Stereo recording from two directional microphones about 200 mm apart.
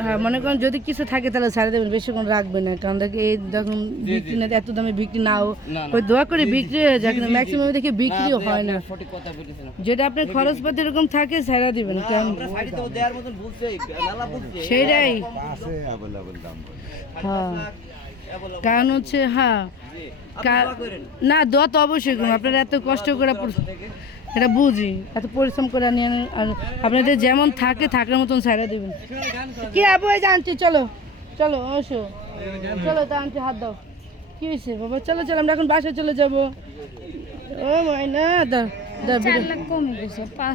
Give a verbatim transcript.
হ্যাঁ মনে করেন যদি কিছু থাকে তাহলে ছাড়ে দেবেন, বেশিক্ষণ রাখবেন না, কারণ দেখে এই যখন বিক্রি না এত দামে বিক্রি নাও ওই দোয়া করে বিক্রি হয়ে যায়, কিন্তু ম্যাক্সিমাম দেখে বিক্রিও হয় না। যেটা আপনার খরচপাতি এরকম থাকে ছাড়া দিবেন, কারণ সেটাই হ্যাঁ কারণ হচ্ছে হ্যাঁ না দোয়া তো অবশ্যই করুন, আপনারা এত কষ্ট করে এটা বুঝি, এত পরিশ্রম করে নিয়ে আর আপনাদের যেমন থাকে থাকার মতন ছাড়া দেবেন। কি আবু এই জানছি, চলো চলো অবশ্য চলো তা আনছি, হাত দাও। কি হয়েছে বাবা? চলো চলো আমরা এখন বাসায় চলে যাবো। ও মাইনা দা দা কমে গেছে।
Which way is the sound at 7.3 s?
20° right (ahead or behind).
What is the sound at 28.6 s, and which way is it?
Speech, 30° left (ahead or behind).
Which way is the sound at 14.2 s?
20° left (ahead or behind).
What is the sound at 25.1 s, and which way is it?
Speech, 15° left (ahead or behind).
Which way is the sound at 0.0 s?
10° right (ahead or behind).